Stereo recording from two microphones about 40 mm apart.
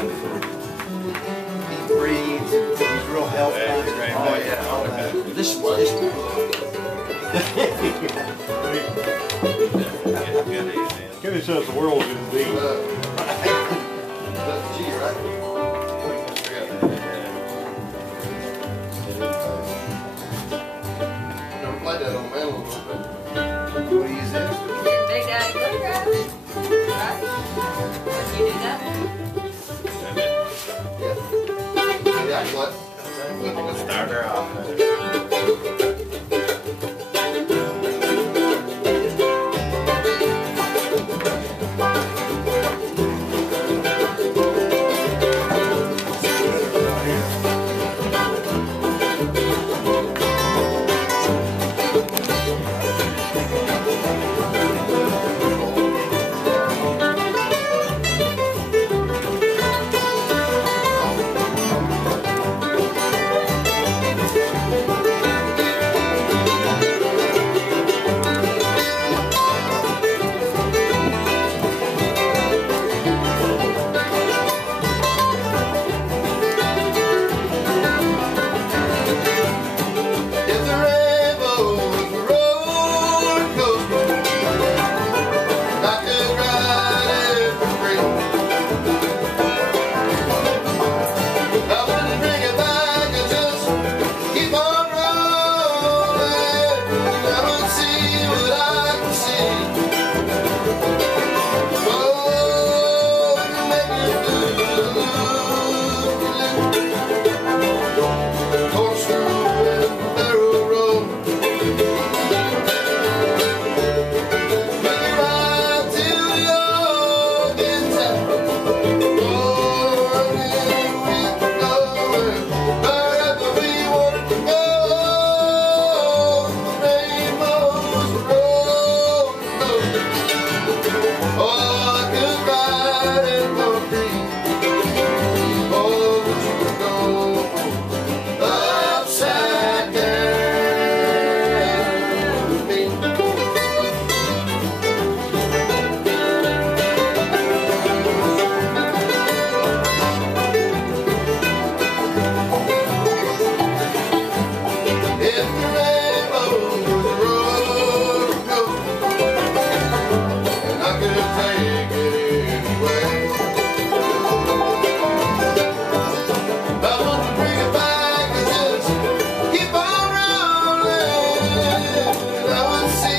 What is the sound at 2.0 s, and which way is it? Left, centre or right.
Music, centre.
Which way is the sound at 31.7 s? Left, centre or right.
Centre.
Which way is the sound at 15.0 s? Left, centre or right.
Centre.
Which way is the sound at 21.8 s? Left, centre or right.
Centre.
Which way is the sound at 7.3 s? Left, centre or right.
Centre.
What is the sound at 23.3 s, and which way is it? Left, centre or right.
Music, centre.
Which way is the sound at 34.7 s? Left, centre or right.
Centre.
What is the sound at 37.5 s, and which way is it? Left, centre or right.
Music, centre.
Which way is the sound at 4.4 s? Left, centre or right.
Centre.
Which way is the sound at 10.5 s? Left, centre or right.
Centre.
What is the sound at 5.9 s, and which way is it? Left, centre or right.
Speech, centre.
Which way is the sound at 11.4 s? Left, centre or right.
Centre.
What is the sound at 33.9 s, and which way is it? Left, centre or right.
Speech, centre.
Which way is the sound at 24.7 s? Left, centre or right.
Right.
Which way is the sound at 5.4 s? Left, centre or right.
Centre.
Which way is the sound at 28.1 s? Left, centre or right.
Centre.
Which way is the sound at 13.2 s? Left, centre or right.
Centre.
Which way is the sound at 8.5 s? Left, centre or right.
Centre.